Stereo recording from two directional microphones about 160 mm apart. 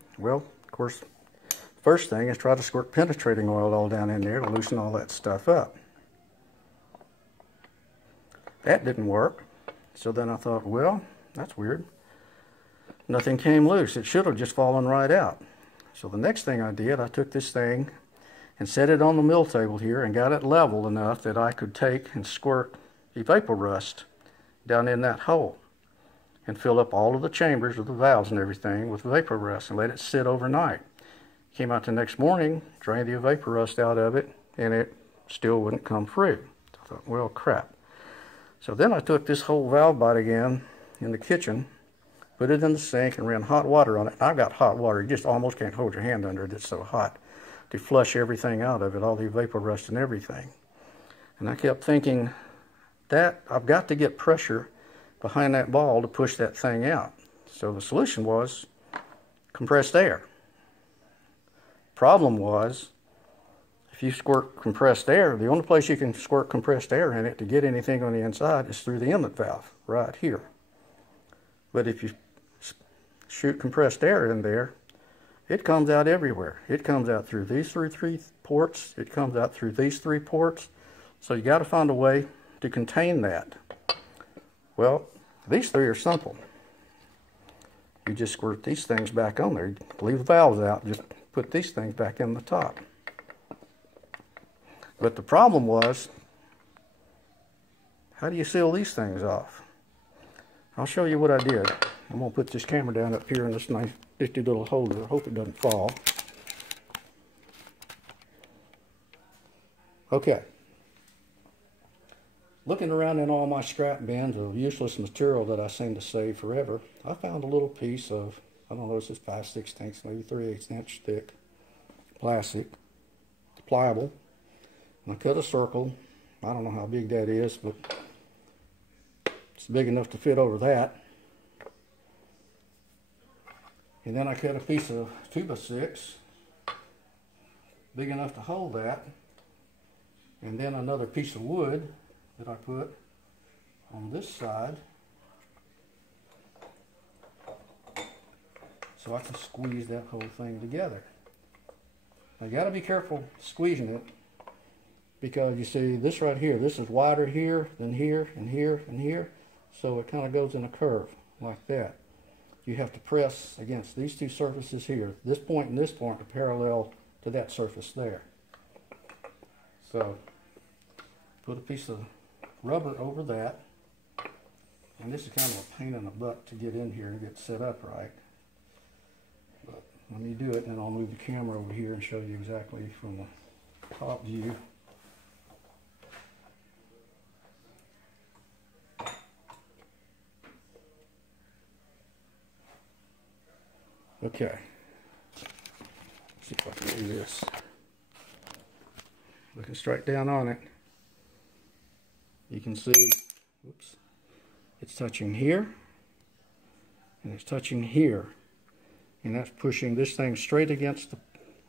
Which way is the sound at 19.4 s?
30° left (ahead or behind).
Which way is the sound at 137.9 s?
45° right (ahead or behind).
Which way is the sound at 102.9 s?
20° right (ahead or behind).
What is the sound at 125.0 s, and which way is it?
Speech, 55° right (ahead or behind).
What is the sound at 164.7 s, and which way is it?
Speech, 55° right (ahead or behind).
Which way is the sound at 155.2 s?
55° right (ahead or behind).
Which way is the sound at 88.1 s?
Centre (ahead or behind).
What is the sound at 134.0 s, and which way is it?
Speech, 50° right (ahead or behind).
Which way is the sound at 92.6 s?
20° right (ahead or behind).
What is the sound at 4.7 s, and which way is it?
Speech, 15° left (ahead or behind).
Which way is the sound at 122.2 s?
35° right (ahead or behind).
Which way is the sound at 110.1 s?
30° right (ahead or behind).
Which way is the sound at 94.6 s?
5° right (ahead or behind).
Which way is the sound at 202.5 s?
5° left (ahead or behind).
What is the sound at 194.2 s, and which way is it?
Speech, 55° right (ahead or behind).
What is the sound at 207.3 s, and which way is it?
Speech, 5° right (ahead or behind).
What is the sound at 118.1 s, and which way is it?
Speech, 50° right (ahead or behind).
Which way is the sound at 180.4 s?
45° right (ahead or behind).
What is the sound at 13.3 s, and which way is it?
Speech, 5° left (ahead or behind).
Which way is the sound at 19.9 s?
10° left (ahead or behind).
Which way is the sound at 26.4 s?
5° left (ahead or behind).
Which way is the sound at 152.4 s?
45° right (ahead or behind).